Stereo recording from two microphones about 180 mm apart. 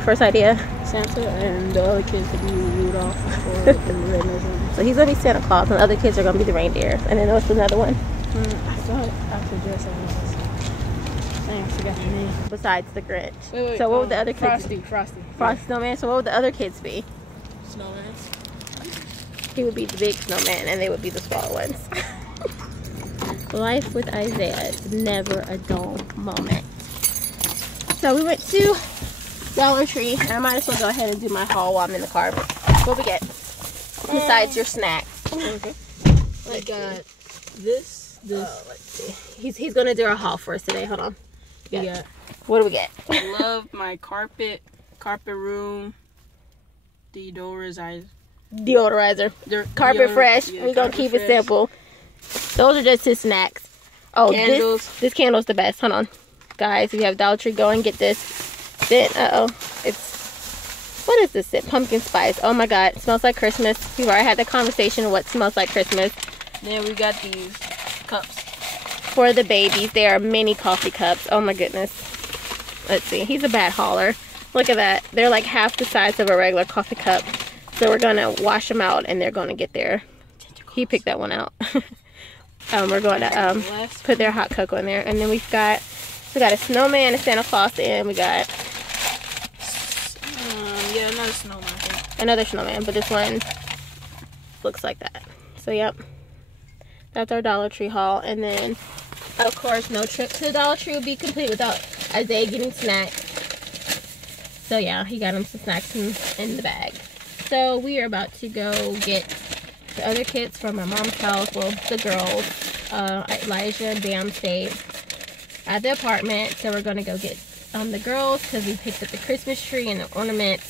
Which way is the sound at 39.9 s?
Centre (ahead or behind).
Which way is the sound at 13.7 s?
Centre (ahead or behind).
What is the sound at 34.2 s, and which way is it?
Speech, 5° left (ahead or behind).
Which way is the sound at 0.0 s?
15° right (ahead or behind).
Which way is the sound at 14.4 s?
55° left (ahead or behind).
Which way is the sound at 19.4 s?
10° left (ahead or behind).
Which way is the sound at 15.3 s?
Centre (ahead or behind).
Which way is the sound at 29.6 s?
15° left (ahead or behind).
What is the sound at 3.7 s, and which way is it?
Speech, 10° right (ahead or behind).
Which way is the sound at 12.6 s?
10° right (ahead or behind).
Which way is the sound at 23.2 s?
10° left (ahead or behind).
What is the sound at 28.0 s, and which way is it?
Speech, 5° left (ahead or behind).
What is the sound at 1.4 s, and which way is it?
Speech, 20° left (ahead or behind).